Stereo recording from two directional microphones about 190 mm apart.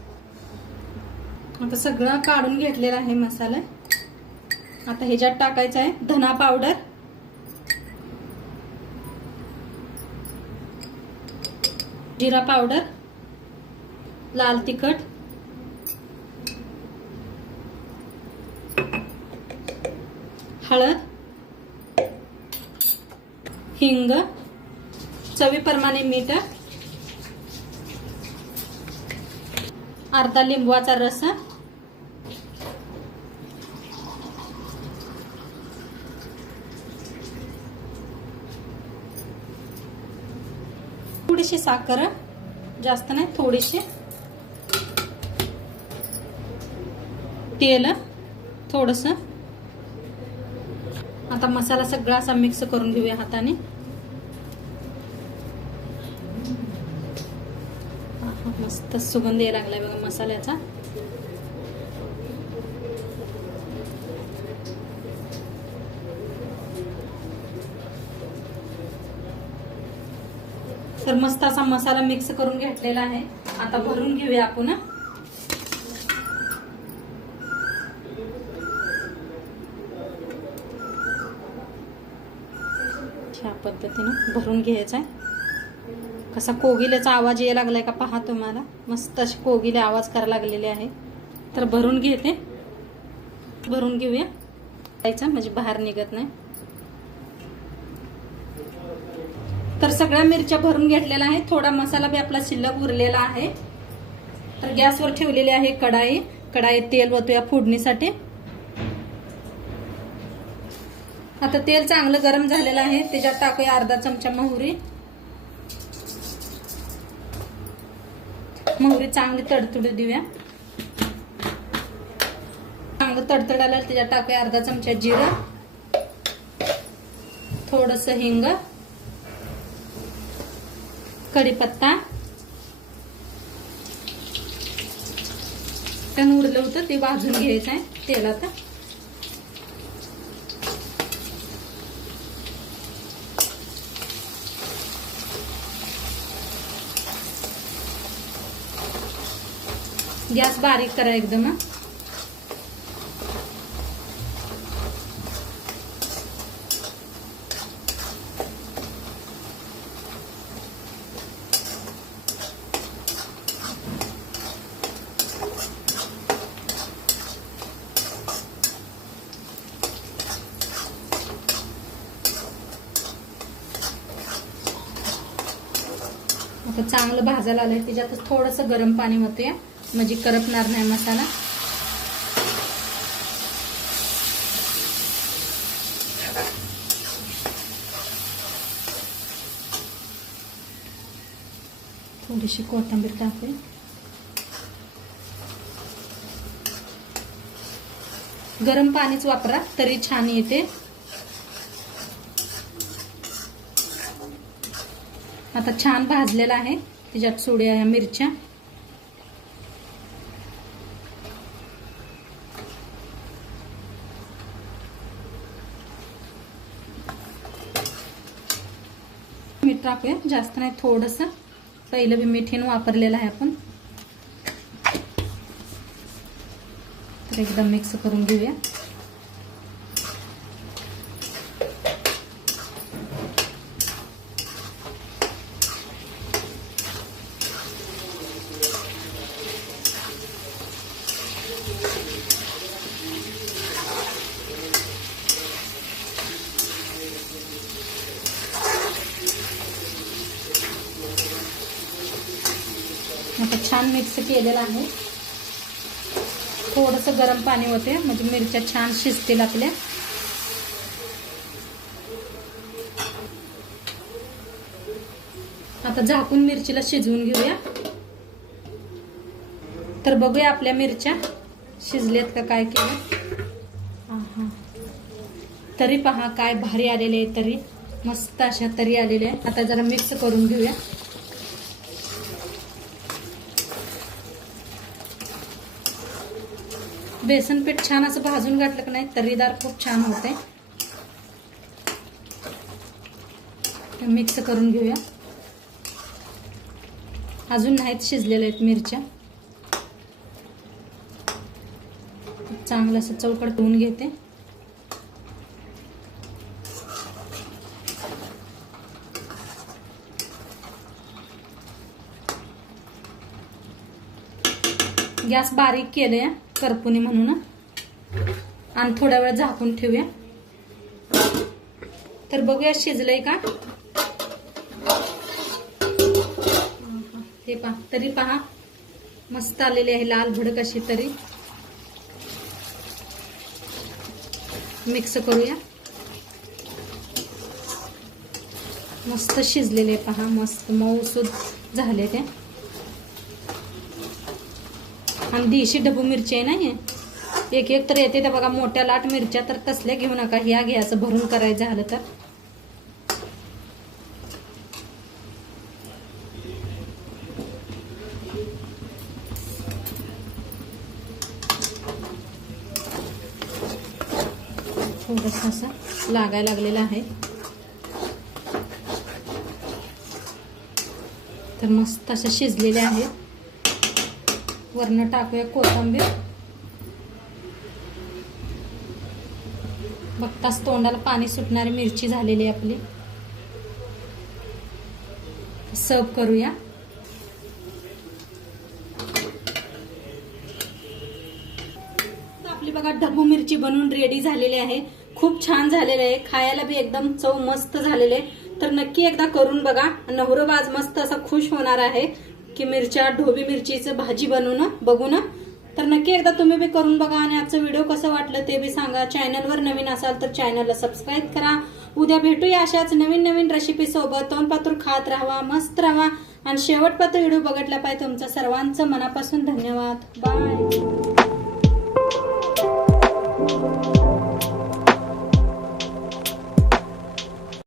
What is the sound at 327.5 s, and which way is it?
A woman's voice, 55° right (ahead or behind).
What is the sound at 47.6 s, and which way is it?
A woman's voice, 35° left (ahead or behind).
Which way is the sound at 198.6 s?
50° right (ahead or behind).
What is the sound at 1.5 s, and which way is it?
A woman's voice, 45° right (ahead or behind).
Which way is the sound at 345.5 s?
45° right (ahead or behind).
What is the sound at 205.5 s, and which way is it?
A woman's voice, 55° right (ahead or behind).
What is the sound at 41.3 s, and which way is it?
A woman's voice, 40° right (ahead or behind).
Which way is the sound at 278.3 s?
50° right (ahead or behind).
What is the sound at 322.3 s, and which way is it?
Speech, 45° right (ahead or behind).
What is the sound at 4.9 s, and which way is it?
A woman's voice, 40° right (ahead or behind).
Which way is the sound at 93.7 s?
35° right (ahead or behind).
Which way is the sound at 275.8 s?
50° right (ahead or behind).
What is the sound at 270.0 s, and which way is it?
A woman's voice, 45° right (ahead or behind).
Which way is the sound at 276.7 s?
35° right (ahead or behind).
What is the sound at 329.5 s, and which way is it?
Speech, 50° right (ahead or behind).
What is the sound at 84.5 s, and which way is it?
A woman's voice, 35° right (ahead or behind).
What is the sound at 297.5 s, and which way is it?
A woman's voice, 50° right (ahead or behind).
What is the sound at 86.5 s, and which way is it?
A woman's voice, 35° right (ahead or behind).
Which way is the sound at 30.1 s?
35° right (ahead or behind).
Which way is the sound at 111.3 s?
50° right (ahead or behind).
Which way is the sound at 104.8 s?
55° right (ahead or behind).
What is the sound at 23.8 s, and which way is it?
A woman's voice, 40° right (ahead or behind).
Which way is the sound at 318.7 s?
55° right (ahead or behind).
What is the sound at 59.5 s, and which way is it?
A woman's voice, 35° left (ahead or behind).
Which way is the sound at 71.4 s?
35° right (ahead or behind).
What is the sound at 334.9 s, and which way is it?
A woman's voice, 50° right (ahead or behind).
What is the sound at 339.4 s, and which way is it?
A woman's voice, 50° right (ahead or behind).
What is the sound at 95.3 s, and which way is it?
A woman's voice, 35° right (ahead or behind).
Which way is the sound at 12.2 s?
40° right (ahead or behind).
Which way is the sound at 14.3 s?
40° right (ahead or behind).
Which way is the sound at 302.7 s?
50° right (ahead or behind).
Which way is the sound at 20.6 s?
40° right (ahead or behind).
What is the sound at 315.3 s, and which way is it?
Speech, 50° right (ahead or behind).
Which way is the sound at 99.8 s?
45° right (ahead or behind).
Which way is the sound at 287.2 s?
50° right (ahead or behind).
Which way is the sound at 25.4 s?
45° right (ahead or behind).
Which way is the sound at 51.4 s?
40° left (ahead or behind).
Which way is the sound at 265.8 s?
50° right (ahead or behind).